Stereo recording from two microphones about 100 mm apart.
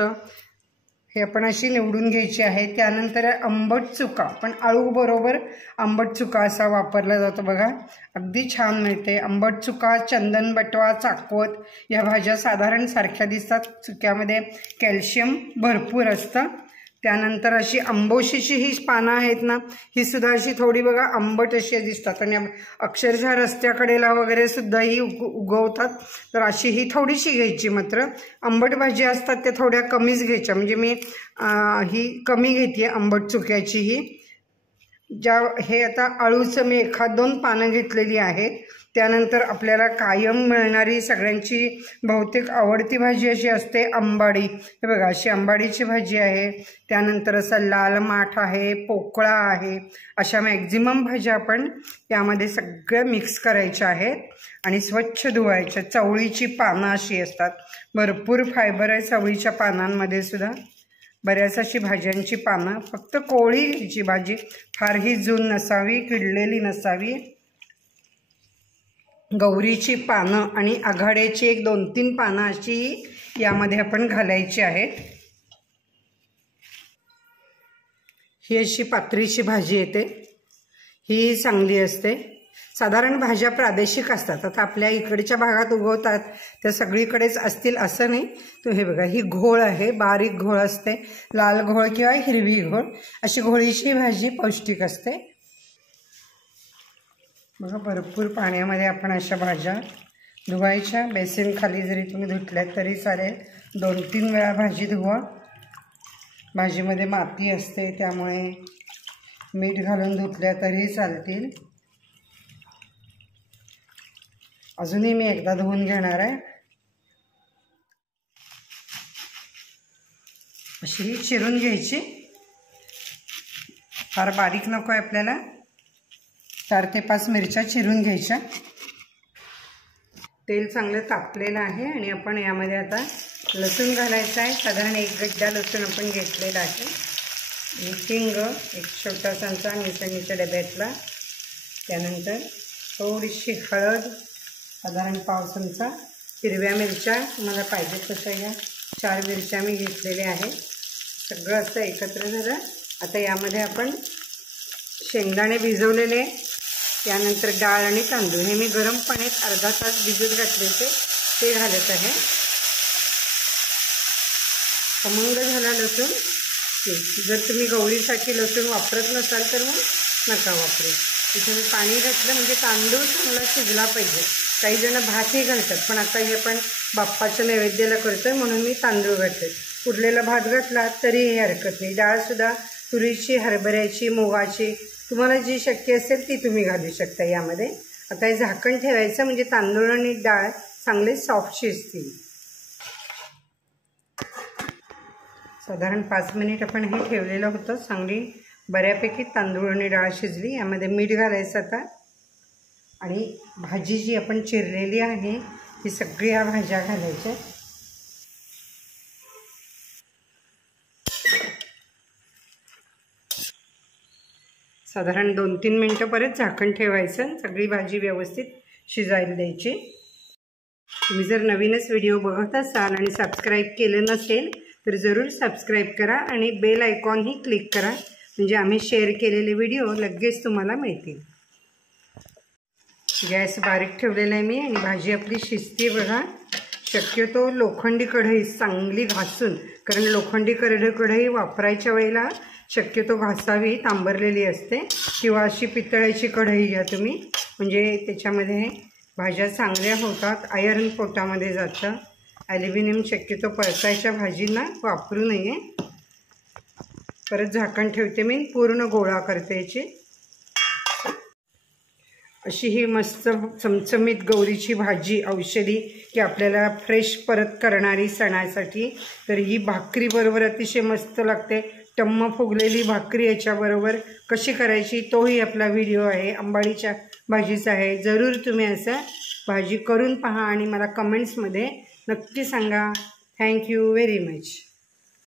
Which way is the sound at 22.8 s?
30° left (ahead or behind).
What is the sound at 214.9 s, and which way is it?
Speech, 10° left (ahead or behind).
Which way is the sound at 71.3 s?
45° left (ahead or behind).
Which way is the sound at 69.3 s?
30° left (ahead or behind).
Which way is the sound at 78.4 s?
45° left (ahead or behind).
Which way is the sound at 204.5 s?
20° right (ahead or behind).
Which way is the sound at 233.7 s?
5° left (ahead or behind).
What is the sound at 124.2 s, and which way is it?
A woman's voice, 20° left (ahead or behind).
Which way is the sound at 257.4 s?
10° left (ahead or behind).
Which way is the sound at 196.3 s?
15° right (ahead or behind).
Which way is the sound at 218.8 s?
15° left (ahead or behind).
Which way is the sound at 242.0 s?
15° left (ahead or behind).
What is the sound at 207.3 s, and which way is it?
Speech, 40° right (ahead or behind).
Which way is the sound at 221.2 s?
15° left (ahead or behind).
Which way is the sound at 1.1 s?
35° left (ahead or behind).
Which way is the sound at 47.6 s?
25° left (ahead or behind).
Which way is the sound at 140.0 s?
15° left (ahead or behind).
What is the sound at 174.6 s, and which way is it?
Speech, 10° left (ahead or behind).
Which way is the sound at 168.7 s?
20° right (ahead or behind).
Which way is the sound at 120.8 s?
20° left (ahead or behind).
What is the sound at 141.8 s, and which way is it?
Frying, 25° right (ahead or behind).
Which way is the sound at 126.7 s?
35° left (ahead or behind).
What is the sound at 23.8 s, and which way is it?
A man's voice, 20° left (ahead or behind).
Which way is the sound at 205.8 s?
Centre (ahead or behind).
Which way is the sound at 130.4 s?
10° left (ahead or behind).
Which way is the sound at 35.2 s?
40° left (ahead or behind).